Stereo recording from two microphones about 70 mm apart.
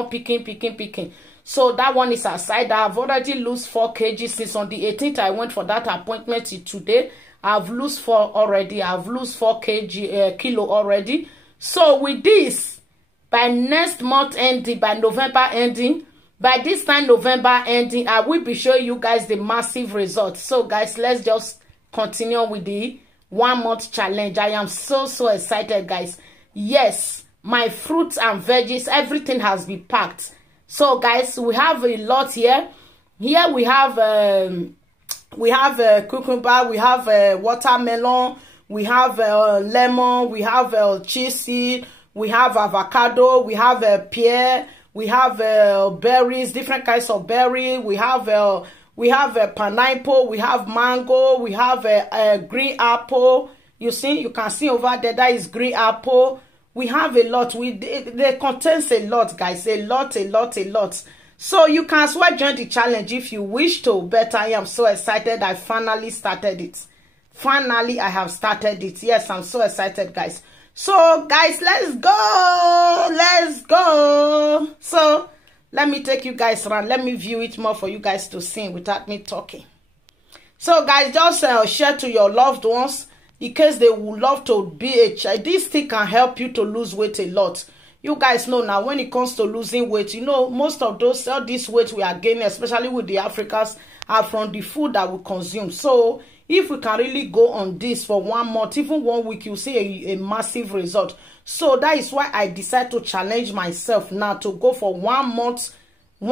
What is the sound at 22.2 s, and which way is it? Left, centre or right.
A woman's voice, right.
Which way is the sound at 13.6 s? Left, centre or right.
Right.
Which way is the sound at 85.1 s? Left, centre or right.
Right.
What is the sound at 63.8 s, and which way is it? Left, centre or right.
A woman's voice, right.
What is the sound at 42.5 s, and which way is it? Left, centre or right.
Speech, right.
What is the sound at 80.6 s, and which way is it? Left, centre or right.
Speech, right.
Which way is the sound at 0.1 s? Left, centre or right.
Right.